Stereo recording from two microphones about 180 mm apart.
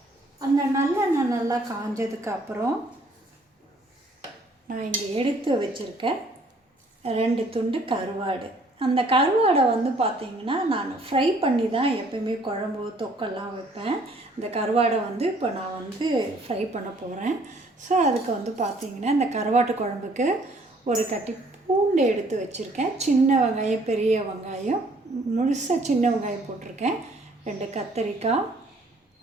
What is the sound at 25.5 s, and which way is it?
A woman's voice, 40° right (ahead or behind).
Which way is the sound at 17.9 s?
45° right (ahead or behind).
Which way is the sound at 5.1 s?
25° right (ahead or behind).